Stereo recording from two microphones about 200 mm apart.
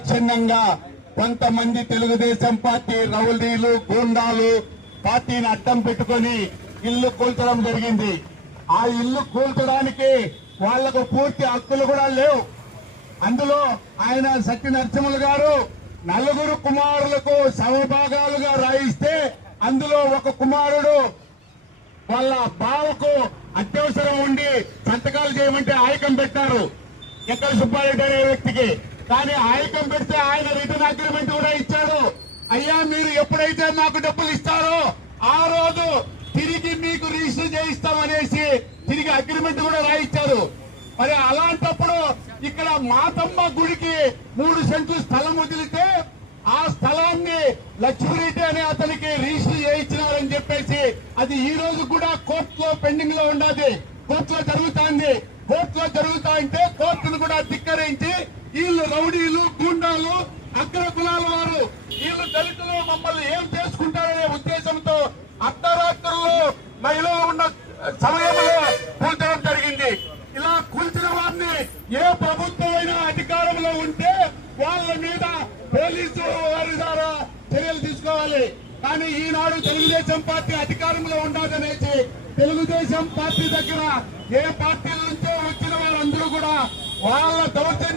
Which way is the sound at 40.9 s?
45° left (ahead or behind).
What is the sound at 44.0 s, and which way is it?
A man's voice, 45° left (ahead or behind).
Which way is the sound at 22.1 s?
40° left (ahead or behind).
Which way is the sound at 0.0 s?
40° left (ahead or behind).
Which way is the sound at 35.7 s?
45° left (ahead or behind).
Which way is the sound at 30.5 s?
40° left (ahead or behind).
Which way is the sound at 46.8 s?
45° left (ahead or behind).